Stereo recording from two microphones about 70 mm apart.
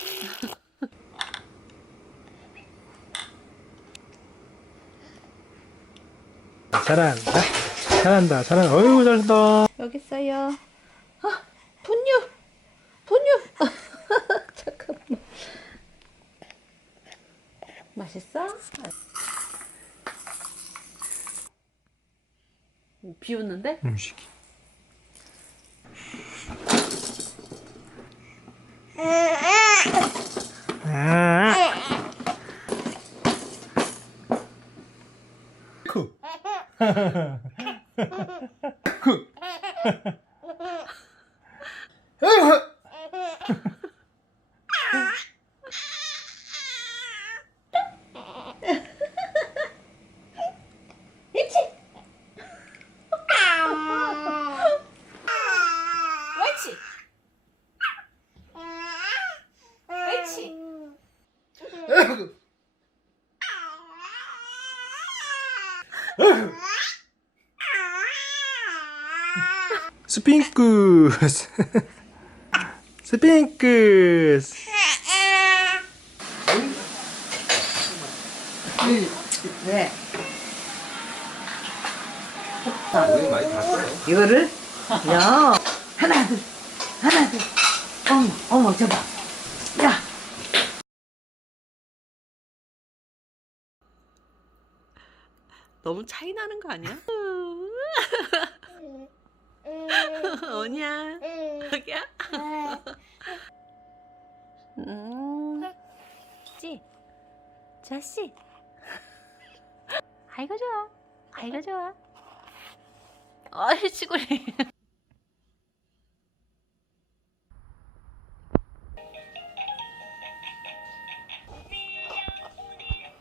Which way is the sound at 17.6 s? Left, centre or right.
Centre.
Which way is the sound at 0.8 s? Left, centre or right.
Centre.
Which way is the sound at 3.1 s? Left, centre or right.
Centre.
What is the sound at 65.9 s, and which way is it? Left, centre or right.
Laughter, right.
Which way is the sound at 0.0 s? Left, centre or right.
Left.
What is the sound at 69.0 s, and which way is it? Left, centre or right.
Baby cry, centre.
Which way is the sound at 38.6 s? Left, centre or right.
Centre.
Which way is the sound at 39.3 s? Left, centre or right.
Centre.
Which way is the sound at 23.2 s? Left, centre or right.
Right.